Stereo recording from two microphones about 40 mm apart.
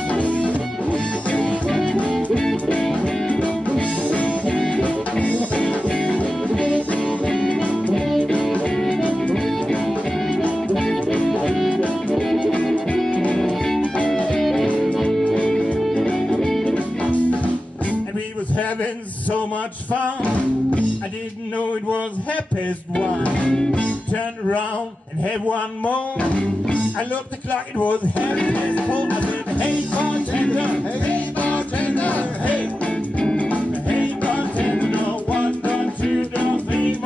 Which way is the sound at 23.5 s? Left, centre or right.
Centre.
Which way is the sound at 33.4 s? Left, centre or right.
Left.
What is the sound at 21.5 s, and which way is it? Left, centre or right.
Speech, left.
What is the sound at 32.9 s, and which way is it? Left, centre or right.
Music, left.